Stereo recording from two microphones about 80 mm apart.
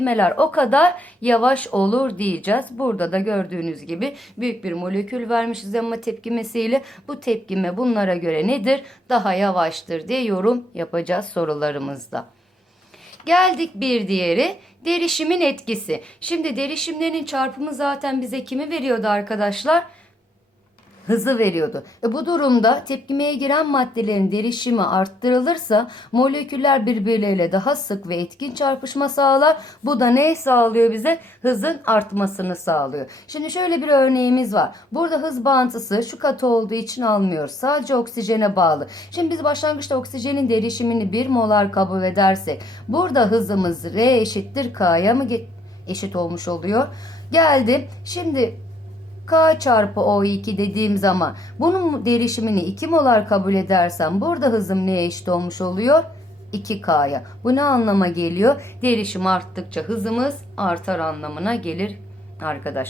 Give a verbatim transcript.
Meler o kadar yavaş olur diyeceğiz. Burada da gördüğünüz gibi büyük bir molekül vermişiz ama tepkimesiyle. Bu tepkime bunlara göre nedir? Daha yavaştır diye yorum yapacağız sorularımızda. Geldik bir diğeri. Derişimin etkisi. Şimdi derişimlerin çarpımı zaten bize kimi veriyordu arkadaşlar? Hızı veriyordu. E bu durumda tepkimeye giren maddelerin derişimi arttırılırsa moleküller birbirleriyle daha sık ve etkin çarpışma sağlar. Bu da ne sağlıyor bize? Hızın artmasını sağlıyor. Şimdi şöyle bir örneğimiz var. Burada hız bağıntısı şu katı olduğu için almıyoruz. Sadece oksijene bağlı. Şimdi biz başlangıçta oksijenin derişimini bir molar kabul edersek burada hızımız R eşittir K'ya mı eşit olmuş oluyor? Geldi. Şimdi K çarpı O iki dediğim zaman bunun derişimini iki molar kabul edersem burada hızım neye eşit olmuş oluyor? iki K'ya. Bu ne anlama geliyor? Derişim arttıkça hızımız artar anlamına gelir arkadaşlar.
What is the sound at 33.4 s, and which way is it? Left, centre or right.
A woman's voice, left.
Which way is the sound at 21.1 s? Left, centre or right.
Left.